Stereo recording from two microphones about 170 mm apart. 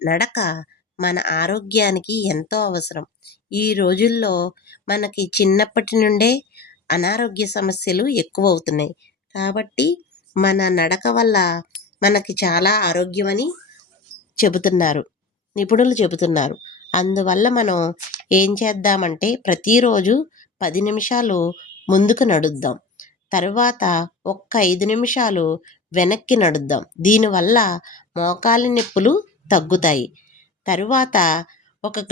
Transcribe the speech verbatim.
నడక మన ఆరోగ్యానికి ఎంతో అవసరం. ఈ రోజుల్లో మనకి చిన్నప్పటి నుండే అనారోగ్య సమస్యలు ఎక్కువ అవుతున్నాయి. కాబట్టి మన నడక వల్ల మనకి చాలా ఆరోగ్యమని చెబుతున్నారు, నిపుణులు చెబుతున్నారు. అందువల్ల మనం ఏం చేద్దామంటే ప్రతిరోజు పది నిమిషాలు ముందుకు నడుద్దాం, తర్వాత ఒక్క ఐదు నిమిషాలు వెనక్కి నడుద్దాం. దీనివల్ల మోకాలి నొప్పులు తగ్గుతాయి. తరువాత ఒక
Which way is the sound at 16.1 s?
40° left (ahead or behind).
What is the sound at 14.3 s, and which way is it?
Speech, 55° left (ahead or behind).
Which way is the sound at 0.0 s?
70° left (ahead or behind).